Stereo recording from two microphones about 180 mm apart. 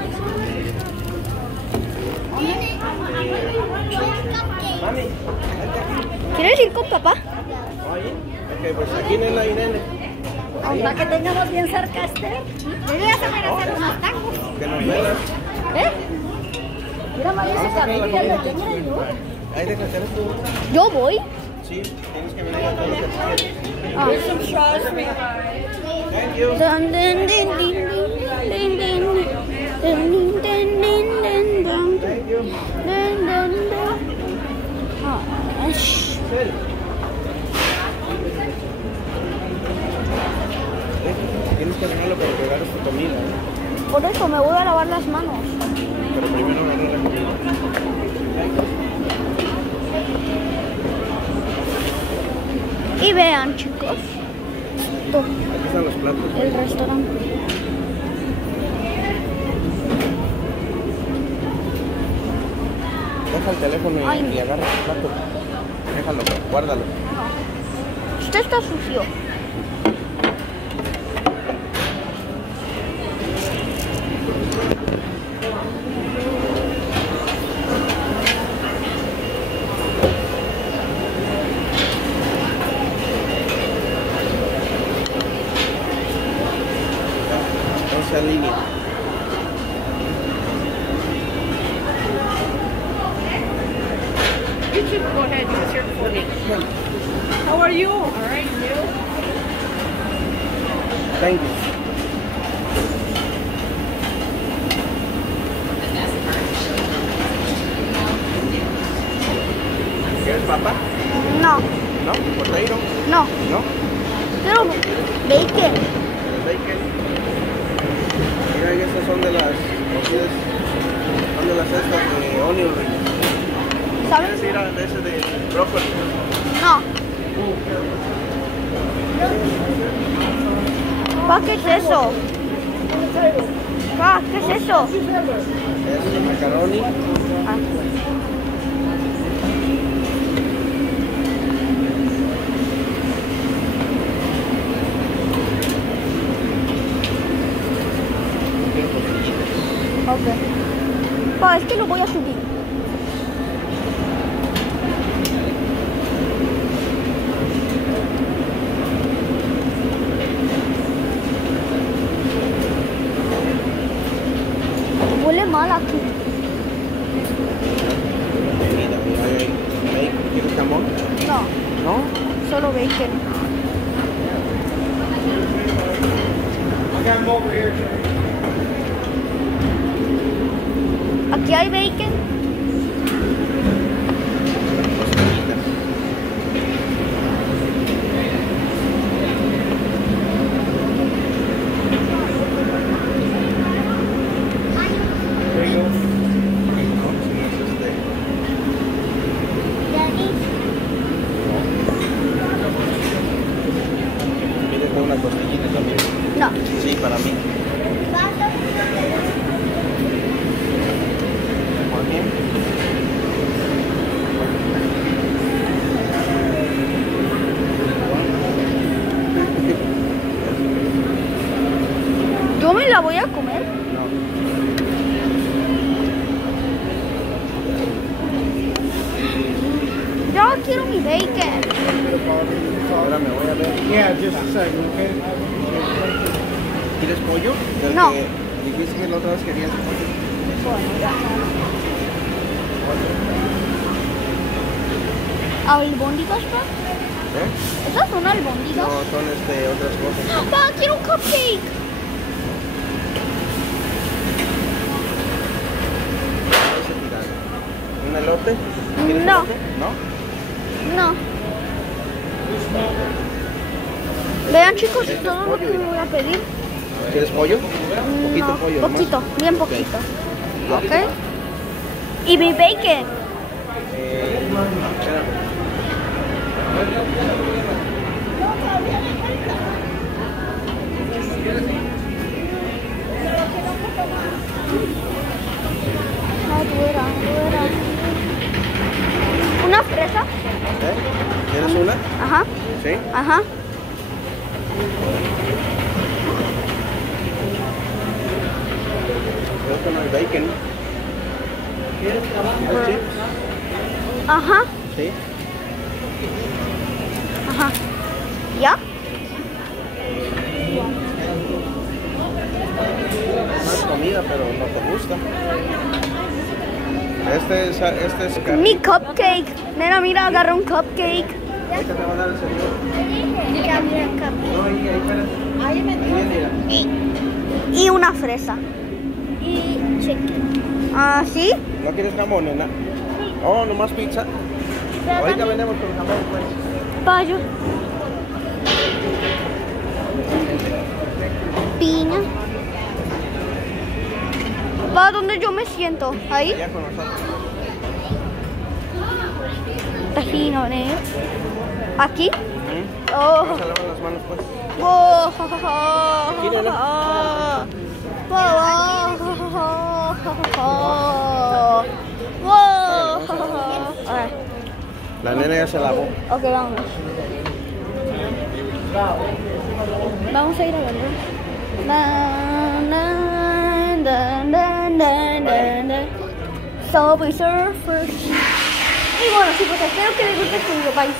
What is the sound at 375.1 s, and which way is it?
Music, 30° right (ahead or behind).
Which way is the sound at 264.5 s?
Centre (ahead or behind).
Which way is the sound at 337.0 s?
5° right (ahead or behind).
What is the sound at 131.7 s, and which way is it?
Speech, 5° left (ahead or behind).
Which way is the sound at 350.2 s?
5° right (ahead or behind).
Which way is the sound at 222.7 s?
5° right (ahead or behind).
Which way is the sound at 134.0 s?
10° left (ahead or behind).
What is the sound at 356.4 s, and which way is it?
Music, 25° right (ahead or behind).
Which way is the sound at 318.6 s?
10° left (ahead or behind).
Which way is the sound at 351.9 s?
Centre (ahead or behind).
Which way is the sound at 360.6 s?
25° left (ahead or behind).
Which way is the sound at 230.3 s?
Centre (ahead or behind).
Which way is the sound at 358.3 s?
10° left (ahead or behind).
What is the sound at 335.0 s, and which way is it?
Speech, 5° right (ahead or behind).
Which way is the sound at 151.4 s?
15° right (ahead or behind).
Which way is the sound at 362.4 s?
Centre (ahead or behind).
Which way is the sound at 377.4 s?
30° right (ahead or behind).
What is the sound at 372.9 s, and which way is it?
Child singing, 15° right (ahead or behind).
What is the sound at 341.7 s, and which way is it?
A child's voice, centre (ahead or behind).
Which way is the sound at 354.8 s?
Centre (ahead or behind).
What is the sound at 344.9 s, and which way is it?
A woman's voice, 5° right (ahead or behind).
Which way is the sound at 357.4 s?
Centre (ahead or behind).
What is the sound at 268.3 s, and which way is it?
Speech, 10° right (ahead or behind).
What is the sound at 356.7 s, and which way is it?
Speech, 10° right (ahead or behind).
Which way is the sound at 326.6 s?
10° left (ahead or behind).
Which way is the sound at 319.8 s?
10° right (ahead or behind).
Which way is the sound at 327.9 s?
5° left (ahead or behind).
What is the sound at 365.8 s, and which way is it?
A man's voice, 20° right (ahead or behind).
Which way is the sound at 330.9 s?
10° left (ahead or behind).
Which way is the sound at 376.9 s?
15° right (ahead or behind).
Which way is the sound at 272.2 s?
5° right (ahead or behind).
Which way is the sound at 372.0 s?
45° right (ahead or behind).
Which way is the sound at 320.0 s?
10° left (ahead or behind).